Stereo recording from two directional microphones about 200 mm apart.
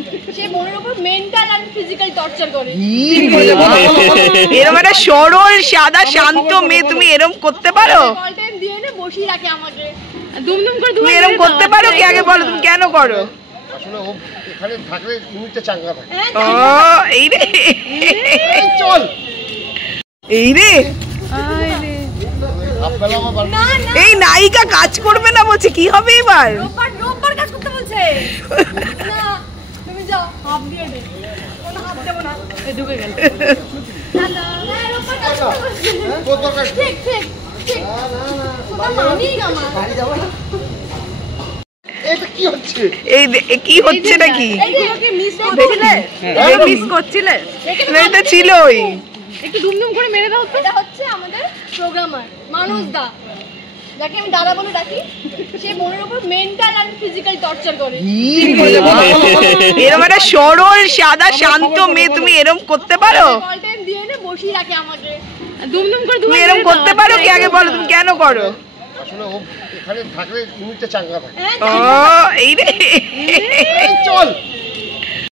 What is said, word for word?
সে মনের উপর mental and physical torture করে। এরকম একটা সরল সাদা শান্ত মেয়ে তুমি এরকম করতে পারো? অল টাইম দিয়ে না বসিয়ে রাখে আমাকে দুমদুম করে। তুমি এরকম করতে পারো কি আগে বলো, তুমি কেন করো? আসলে ও এখানে থাকলে ইউনিটটা চাঙ্গা থাকে। ও এই রে এই চল এই রে আই রে না না এই নায়িকা কাজ করবে না বলছে, কি হবে এবার? রোববার রোববার কাজ করতে বলছে না। তুমি যাও হাফ দিয়ে দে, কোন হাফ দেব না, এই ঢুকে গেল না না রোববার কাজ করতে বলছে। কত কাজ ঠিক ঠিক ঠিক না না না মানি না মা বাড়ি যাব না। এটা কি হচ্ছে? এই কি হচ্ছে নাকি? এইগুলো কি মিস করছিলে? এই মিস করছিলে? এটা ছিলই। একটু দুমদুম করে মেরে দাও তো। এটা হচ্ছে আমাদের প্রোগ্রামার মানুষ দা, যাকে আমি দাদা বলে ডাকি। সে মনের উপর মেন্টাল এন্ড ফিজিক্যাল টর্চার করে। এরকম একটা সরল সাদা শান্ত মেয়ে তুমি এরকম করতে পারো? অল টাইম দিয়ে না বসিয়ে রাখে আমাকে দুমদুম করে। তুমি এরকম করতে পারো কি আগে বলো, তুমি কেন করো? আসলে ও এখানে থাকলে ইউনিটটা চাঙ্গা থাকে। ও এই রে এই চল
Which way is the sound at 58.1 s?
5° right (ahead or behind).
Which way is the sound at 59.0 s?
50° left (ahead or behind).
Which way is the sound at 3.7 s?
50° left (ahead or behind).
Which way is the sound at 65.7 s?
40° right (ahead or behind).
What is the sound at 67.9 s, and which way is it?
A woman's voice, 5° right (ahead or behind).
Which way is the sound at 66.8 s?
10° right (ahead or behind).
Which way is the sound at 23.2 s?
10° left (ahead or behind).